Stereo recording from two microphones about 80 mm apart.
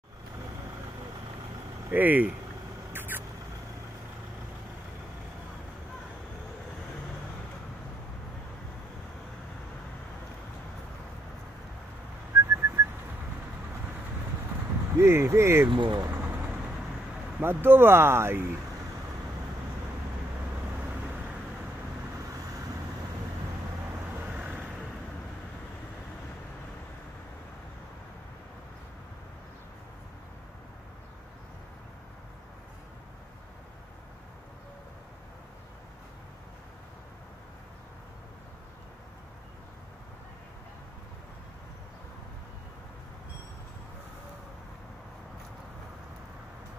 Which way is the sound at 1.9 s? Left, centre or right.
Right.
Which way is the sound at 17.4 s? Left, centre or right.
Right.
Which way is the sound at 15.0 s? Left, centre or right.
Right.